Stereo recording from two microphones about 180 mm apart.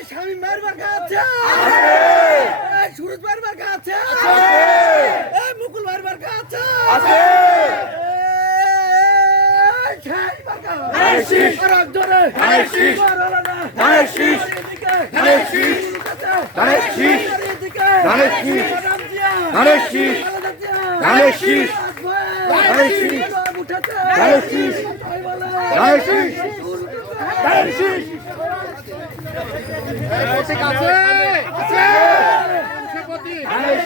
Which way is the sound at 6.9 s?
20° left (ahead or behind).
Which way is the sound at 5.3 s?
50° right (ahead or behind).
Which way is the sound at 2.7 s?
65° right (ahead or behind).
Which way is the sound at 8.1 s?
60° right (ahead or behind).